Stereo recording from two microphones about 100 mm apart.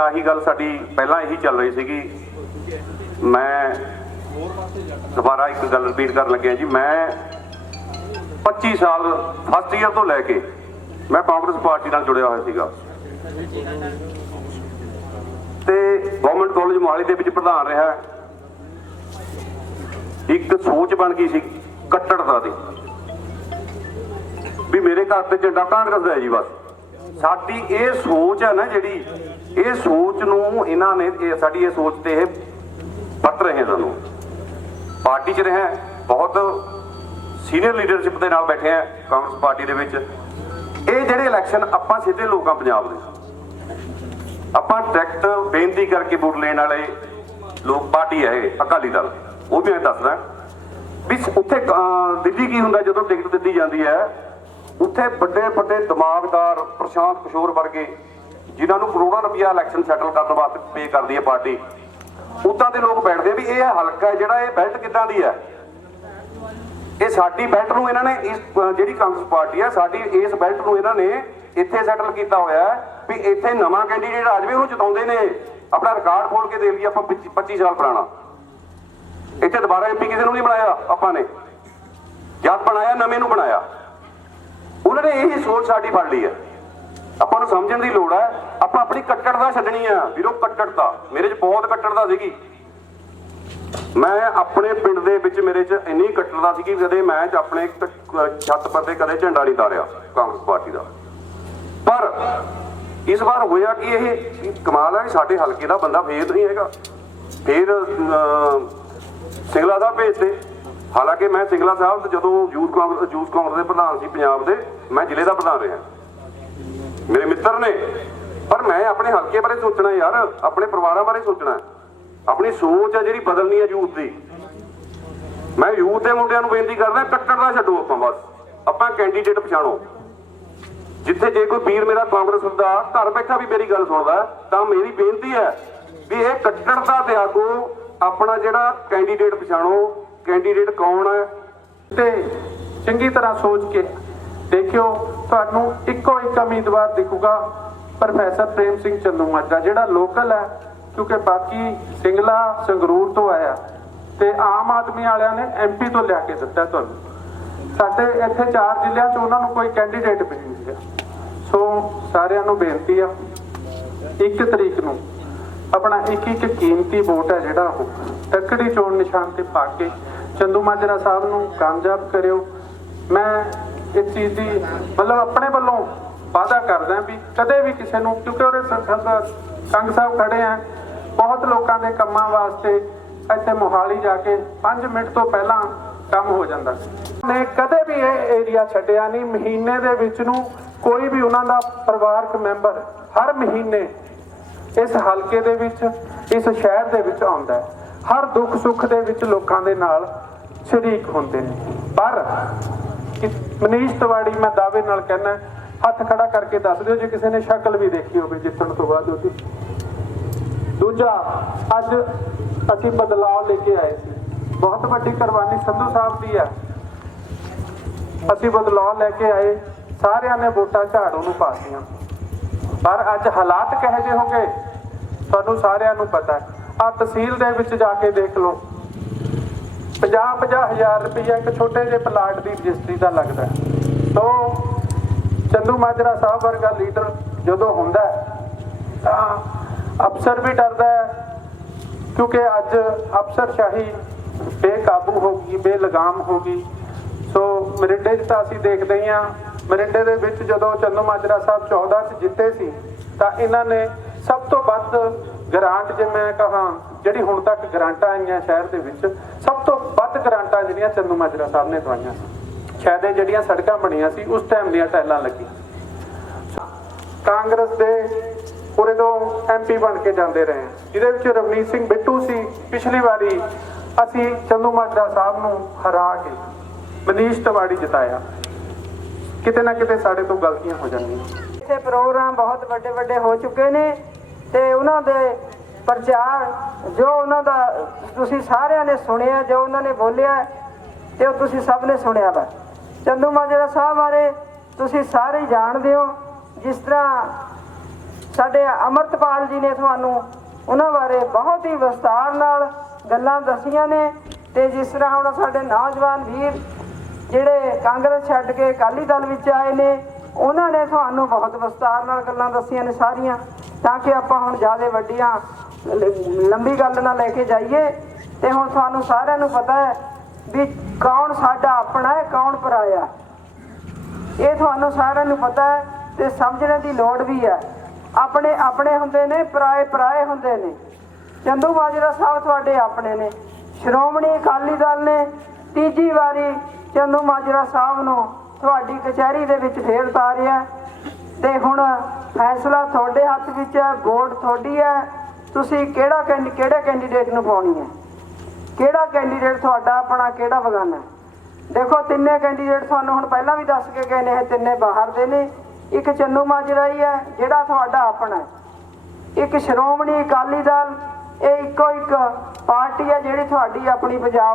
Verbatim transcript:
ਆਹੀ ਗੱਲ ਸਾਡੀ ਪਹਿਲਾਂ ਇਹੀ ਚੱਲ ਰਹੀ ਸੀਗੀ। ਮੈਂ ਦੁਬਾਰਾ ਇੱਕ ਗੱਲ ਰਿਪੀਟ ਕਰਨ ਲੱਗਿਆ ਜੀ, ਮੈਂ ਪੱਚੀ ਸਾਲ ਫਸਟ ਈਅਰ ਤੋਂ ਲੈ ਕੇ ਮੈਂ ਕਾਂਗਰਸ ਪਾਰਟੀ ਨਾਲ ਜੁੜਿਆ ਹੋਇਆ ਸੀਗਾ ਤੇ ਗਵਰਨਮੈਂਟ ਕਾਲਜ ਮੋਹਾਲੀ ਦੇ ਵਿੱਚ ਪ੍ਰਧਾਨ ਰਿਹਾ। ਇੱਕ ਸੋਚ ਬਣ ਗਈ ਸੀ ਕੱਟੜਤਾ ਦੀ ਵੀ ਮੇਰੇ ਘਰ ਤੇ ਝੰਡਾ ਕਾਂਗਰਸ ਦਾ ਹੈ ਜੀ। ਬਸ ਸਾਡੀ ਇਹ ਸੋਚ ਹੈ ਨਾ ਜਿਹੜੀ, ਇਹ ਸੋਚ ਨੂੰ ਇਹਨਾਂ ਨੇ ਸਾਡੀ ਇਹ ਸੋਚ ਤੇ ਇਹ ਵਰਤ ਰਹੇ ਸਾਨੂੰ। ਪਾਰਟੀ 'ਚ ਰਹੇ ਬਹੁਤ ਸੀਨੀਅਰ ਲੀਡਰਸ਼ਿਪ ਦੇ ਨਾਲ ਬੈਠੇ ਆ ਕਾਂਗਰਸ ਪਾਰਟੀ ਦੇ ਵਿੱਚ। ਇਹ ਜਿਹੜੇ ਇਲੈਕਸ਼ਨ ਆਪਾਂ ਸਿੱਧੇ ਲੋਕਾਂ ਪੰਜਾਬ ਦੇ ਆਪਾਂ ਡਾਇਰੈਕਟ ਬੇਨਤੀ ਕਰਕੇ ਵੋਟ ਲੈਣ ਵਾਲੇ ਲੋਕ ਪਾਰਟੀ ਹੈ ਇਹ ਅਕਾਲੀ ਦਲ। ਉਹ ਵੀ ਮੈਂ ਦੱਸਦਾ ਵੀ ਉੱਥੇ ਦਿੱਲੀ ਕੀ ਹੁੰਦਾ ਜਦੋਂ ਟਿਕਟ ਦਿੱਤੀ ਜਾਂਦੀ ਹੈ, ਉੱਥੇ ਵੱਡੇ ਵੱਡੇ ਦਿਮਾਗਦਾਰ ਪ੍ਰਸ਼ਾਂਤ ਕਿਸ਼ੋਰ ਵਰਗੇ ਜਿਨ੍ਹਾਂ ਨੂੰ ਕਰੋੜਾਂ ਰੁਪਇਆ ਇਲੈਕਸ਼ਨ ਸੈਟਲ ਕਰਨ ਵਾਸਤੇ ਪੇ ਕਰਦੀ ਹੈ ਪਾਰਟੀ, ਉੱਦਾਂ ਦੇ ਲੋਕ ਬੈਠਦੇ ਵੀ ਇਹ ਹਲਕਾ ਜਿਹੜਾ ਇਹ ਬੈਲਟ ਕਿੱਦਾਂ ਦੀ ਹੈ। ਇਹ ਸਾਡੀ ਬੈਲਟ ਨੂੰ ਇਹਨਾਂ ਨੇ ਇਸ ਜਿਹੜੀ ਕਾਂਗਰਸ ਪਾਰਟੀ ਹੈ ਸਾਡੀ ਇਸ ਬੈਲਟ ਨੂੰ ਇਹਨਾਂ ਨੇ ਇੱਥੇ ਸੈਟਲ ਕੀਤਾ ਹੋਇਆ ਵੀ ਇੱਥੇ ਨਵਾਂ ਕੈਂਡੀਡੇਟ ਆ ਜਾਵੇ ਉਹਨੂੰ ਜਿਤਾਉਂਦੇ ਨੇ। ਆਪਣਾ ਰਿਕਾਰਡ ਖੋਲ ਕੇ ਦੇਖ ਲਈਏ ਆਪਾਂ ਪੱਚੀ ਸਾਲ ਪੁਰਾਣਾ, ਇੱਥੇ ਦੁਬਾਰਾ ਐਮਪੀ ਕਿਸੇ ਨੂੰ ਨਹੀਂ ਬਣਾਇਆ ਆਪਾਂ ਨੇ, ਜਦ ਬਣਾਇਆ ਨਵੇਂ ਨੂੰ ਬਣਾਇਆ। ਉਹਨਾਂ ਨੇ ਇਹੀ ਸੋਚ ਸਾਡੀ ਫੜ ਲਈ ਹੈ। ਆਪਾਂ ਨੂੰ ਸਮਝਣ ਦੀ ਲੋੜ ਹੈ, ਆਪਾਂ ਆਪਣੀ ਕੱਟੜਤਾ ਛੱਡਣੀ ਆ ਵੀਰੋ। ਕੱਟੜਤਾ ਮੇਰੇ 'ਚ ਬਹੁਤ ਕੱਟੜਤਾ ਸੀਗੀ। ਮੈਂ ਆਪਣੇ ਪਿੰਡ ਦੇ ਵਿੱਚ ਮੇਰੇ 'ਚ ਇੰਨੀ ਕੱਟੜਤਾ ਸੀਗੀ ਕਦੇ ਮੈਂ ਆਪਣੇ ਛੱਤ ਪਰ ਤੇ ਕਦੇ ਝੰਡਾ ਨਹੀਂ ਤਾਰਿਆ ਕਾਂਗਰਸ ਪਾਰਟੀ ਦਾ। ਪਰ ਇਸ ਵਾਰ ਹੋਇਆ ਕਿ ਇਹ ਕਮਾਲ ਹੈ, ਸਾਡੇ ਹਲਕੇ ਦਾ ਬੰਦਾ ਫੇਰ ਨਹੀਂ ਹੈਗਾ। ਫਿਰ ਸਿੰਗਲਾ ਸਾਹਿਬ ਭੇਜਦੇ, ਹਾਲਾਂਕਿ ਮੈਂ ਸਿੰਗਲਾ ਸਾਹਿਬ ਜਦੋਂ ਯੂਥ ਕਾਂਗਰਸ ਯੂਥ ਕਾਂਗਰਸ ਦੇ ਪ੍ਰਧਾਨ ਸੀ ਪੰਜਾਬ ਦੇ, ਮੈਂ ਜ਼ਿਲ੍ਹੇ ਦਾ ਪ੍ਰਧਾਨ ਰਿਹਾ, ਮੇਰੇ ਮਿੱਤਰ ਨੇ। ਪਰ ਮੈਂ ਆਪਣੇ ਹਲਕੇ ਬਾਰੇ ਸੋਚਣਾ ਯਾਰ, ਆਪਣੇ ਪਰਿਵਾਰਾਂ ਬਾਰੇ ਸੋਚਣਾ। ਆਪਣੀ ਸੋਚ ਹੈ ਜਿਹੜੀ ਬਦਲਣੀ ਹੈ ਯੂਥ ਦੀ। ਮੈਂ ਯੂਥ ਦੇ ਮੁੰਡਿਆਂ ਨੂੰ ਬੇਨਤੀ ਕਰਦਾ, ਕੱਟੜਤਾ ਛੱਡੋ। ਆਪਾਂ ਬਸ ਆਪਾਂ ਕੈਂਡੀਡੇਟ ਪਛਾਣੋ। ਜਿੱਥੇ ਜੇ ਕੋਈ ਵੀਰ ਮੇਰਾ ਕਾਂਗਰਸ ਦਾ ਘਰ ਬੈਠਾ ਵੀ ਮੇਰੀ ਗੱਲ ਸੁਣਦਾ ਤਾਂ ਮੇਰੀ ਬੇਨਤੀ ਹੈ ਵੀ ਇਹ ਕੱਟੜਤਾ ਤਿਆਗੋ, ਆਪਣਾ ਜਿਹੜਾ ਕੈਂਡੀਡੇਟ ਪਛਾਣੋ। ਕੈਂਡੀਡੇਟ ਕੌਣ ਹੈ ਤੇ ਚੰਗੀ ਤਰ੍ਹਾਂ ਸੋਚ ਕੇ ਦੇਖਿਓ। ਤੁਹਾਨੂੰ ਇੱਕੋ ਇੱਕ ਉਮੀਦਵਾਰ ਦਿਖੂਗਾ, ਪ੍ਰੋਫੈਸਰ ਪ੍ਰੇਮ ਸਿੰਘ ਚੰਦੂਮਾਜਰਾ, ਜਿਹੜਾ ਲੋਕਲ ਹੈ, ਕਿਉਂਕਿ ਬਾਕੀ ਸਿੰਗਲਾ ਸੰਗਰੂਰ ਤੋਂ ਆਇਆ ਤੇ ਆਮ ਆਦਮੀ ਵਾਲਿਆਂ ਨੇ ਐਮਪੀ ਤੋਂ ਲਿਆ ਕੇ ਦਿੱਤਾ ਤੁਹਾਨੂੰ। ਸਾਡੇ ਇੱਥੇ ਚਾਰ ਜ਼ਿਲ੍ਹਿਆਂ 'ਚ ਉਹਨਾਂ ਨੂੰ ਕੋਈ ਕੈਂਡੀਡੇਟ ਵੀ ਨਹੀਂ ਮਿਲਿਆ। ਸੋ ਸਾਰਿਆਂ ਨੂੰ ਬੇਨਤੀ ਆ, ਇੱਕ ਤਰੀਕ ਨੂੰ ਆਪਣਾ ਇੱਕ ਇੱਕ ਕੀਮਤੀ ਵੋਟ ਹੈ ਜਿਹੜਾ ਉਹ ਤੱਕੜੀ ਚੋਣ ਨਿਸ਼ਾਨ ਤੇ ਪਾ ਕੇ ਚੰਦੂਮਾਜਰਾ ਸਾਹਿਬ ਨੂੰ ਕਾਮਯਾਬ ਕਰਿਓ। ਮੈਂ ਇਸ ਚੀਜ਼ ਦੀ ਮਤਲਬ ਆਪਣੇ ਵੱਲੋਂ ਵਾਅਦਾ ਕਰਦਾ ਵੀ ਕਦੇ ਵੀ ਕਿਸੇ ਨੂੰ, ਕਿਉਂਕਿ ਉਹਦੇ ਕੰਗ ਸਾਹਿਬ ਖੜੇ ਆ ਬਹੁਤ ਲੋਕਾਂ ਦੇ ਕੰਮਾਂ ਵਾਸਤੇ, ਇੱਥੇ ਮੋਹਾਲੀ ਜਾ ਕੇ ਪੰਜ ਮਿੰਟ ਤੋਂ ਪਹਿਲਾਂ ਕੰਮ ਹੋ ਜਾਂਦਾ ਸੀ। ਨੇ ਕਦੇ ਵੀ ਇਹ ਏਰੀਆ ਛੱਡਿਆ ਨਹੀਂ। ਮਹੀਨੇ ਦੇ ਵਿੱਚ ਨੂੰ ਕੋਈ ਵੀ ਉਹਨਾਂ ਦਾ ਪਰਿਵਾਰਕ ਮੈਂਬਰ ਹਰ ਮਹੀਨੇ इस हलके दे विच इस शहर दे विच आउंदा है, हर दुख सुख दे विच लोकां दे नाल शरीक हुंदे ने। पर मनीष तिवाड़ी मैं दावे नाल कहना, हथ खड़ा करके दस दिओ जे किसी ने शक्ल भी देखी होवे जितण तो बाद ओदी। दूजा, अज असीं बदलाव लेके आए सी, बहुत वड्डी कुरबानी संधू साहब दी है। असीं बदलाव लेके आए, सारियां ने वोटां झाड़ू नूं पातीआं, पर अज हालात किहो जिहे हो गए तुहानूं सारियां नूं पता है। आ तहसील दे विच जाके देख लो, पचास पचास हज़ार रुपया एक छोटे जे प्लाट की रजिस्ट्री का लगता है। तो चंदू माजरा साहब वर्गा लीडर जो होंदा है अफसर भी डरदा है, क्योंकि अज अफसरशाही बेकाबू होगी, बेलगाम होगी। सो मरिंडे तो असीं देखते ही हाँ, मरिंडे दे विच जदों चंदू माजरा साहब चौदह च जिते सी तां इन्हां ने सब तो वध ग्रांट, जे मैं कहा जिहड़ी हुण तक ग्रांटां आईयां शहर दे विच, सब तो वध ग्रांटां जिहड़ियां चंदू माजरा साहब ने दवाईयां सी। शायद जिहड़ियां सड़कां बणीआं सी उस टाइम दीयां टैलां लगियां। कांग्रेस दे उरे तो एम पी बन के जाते रहे, जिहदे विच रवनीत सिंह बिट्टू सी। पिछली वारी असीं चंदू माजरा साहब नूं हरा के मनीष तिवाड़ी जिताया। किते ना किते साडे तो गलतियां हो जांदियां। इत्थे प्रोग्राम बहुत वड्डे वड्डे हो चुके ने ते उन्हां दे प्रचार जो उन्हां दा तुसीं सारिआं ने सुनिया, जो उन्हां ने बोलिया ते तुसीं सब ने सुनिया वा। चंदू माजरा साहब बारे तुसीं सारे जाणदे हो, जिस तरह साडे अमरतपाल जी ने तुहानूं उन्हां बारे बहुत ही विस्तार नाल गल्लां दसियां ने। ते जिस तरह हुण साडे नौजवान वीर जिहड़े कांग्रेस छड्ड के अकाली दल विच आए ने, उन्होंने तुहानूं बहुत विस्तार नाल गल्लां दसियां ने सारियां, ताकि आपां हुण ज़्यादा वड्डियां लंबी गल ना लैके जाइए। ते हुण तुहानूं सारिआं नूं पता है भी कौन साडा अपना है, कौन पराया, ये तुहानूं सारिआं नूं पता है ते समझने की लोड़ भी है। अपने अपने हुंदे ने, पराए पराए हुंदे ने। चंदू माजरा साहब तुहाडे अपने ने। श्रोमणी अकाली दल ने तीजी वारी चंदू माजरा साहब नूं तुहाडी कचहरी दे विच फेर उतारिआ ते हुण फैसला तुहाडे हत्थ विच है, वोट तुहाडी है। तुसीं किहड़ा कैंडी किहड़े कैंडीडेट नूं पाउणी है, किहड़ा कैंडीडेट तुहाडा अपना, किहड़ा बगाना। देखो तिन्ने कैंडीडेट तुहानूं हुण पहिलां भी दस के गए ने, ये तिन्ने बाहर दे ने। एक चंदू माजरा ही है जिहड़ा तुहाडा अपना है। एक श्रोमणी अकाली दल, ये इक्को एक पार्टी है जिहड़ी तुहाडी अपनी पंजाब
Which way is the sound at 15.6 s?
10° left (ahead or behind).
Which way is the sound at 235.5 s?
5° left (ahead or behind).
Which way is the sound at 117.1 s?
5° left (ahead or behind).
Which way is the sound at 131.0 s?
5° left (ahead or behind).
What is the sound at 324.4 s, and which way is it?
A man's voice, 5° left (ahead or behind).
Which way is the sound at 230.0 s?
10° left (ahead or behind).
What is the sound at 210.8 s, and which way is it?
A man's voice, 60° left (ahead or behind).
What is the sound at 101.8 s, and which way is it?
A man's voice, 10° left (ahead or behind).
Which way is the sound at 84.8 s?
5° left (ahead or behind).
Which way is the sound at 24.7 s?
20° left (ahead or behind).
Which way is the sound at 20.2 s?
10° left (ahead or behind).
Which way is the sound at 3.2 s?
10° left (ahead or behind).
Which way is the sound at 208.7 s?
55° left (ahead or behind).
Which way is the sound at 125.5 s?
5° left (ahead or behind).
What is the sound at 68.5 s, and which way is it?
A man's voice, 10° left (ahead or behind).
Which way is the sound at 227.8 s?
10° left (ahead or behind).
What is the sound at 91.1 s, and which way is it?
A man's voice, 5° left (ahead or behind).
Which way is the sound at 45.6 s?
10° left (ahead or behind).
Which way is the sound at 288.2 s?
Centre (ahead or behind).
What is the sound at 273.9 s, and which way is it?
Speech, 5° left (ahead or behind).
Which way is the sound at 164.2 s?
15° left (ahead or behind).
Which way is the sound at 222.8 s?
10° left (ahead or behind).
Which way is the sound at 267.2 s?
5° left (ahead or behind).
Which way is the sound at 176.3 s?
5° left (ahead or behind).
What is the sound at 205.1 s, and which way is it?
A man's voice, 15° left (ahead or behind).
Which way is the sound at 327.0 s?
15° left (ahead or behind).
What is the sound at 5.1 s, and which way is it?
A man's voice, 10° left (ahead or behind).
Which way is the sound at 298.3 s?
5° left (ahead or behind).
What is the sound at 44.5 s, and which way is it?
A man's voice, 15° left (ahead or behind).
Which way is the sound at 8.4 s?
5° left (ahead or behind).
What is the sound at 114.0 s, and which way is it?
A man's voice, 5° left (ahead or behind).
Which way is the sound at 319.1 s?
10° left (ahead or behind).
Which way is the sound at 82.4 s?
5° left (ahead or behind).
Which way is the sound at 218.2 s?
15° left (ahead or behind).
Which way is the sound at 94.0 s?
10° left (ahead or behind).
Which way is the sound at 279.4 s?
10° left (ahead or behind).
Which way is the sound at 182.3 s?
15° left (ahead or behind).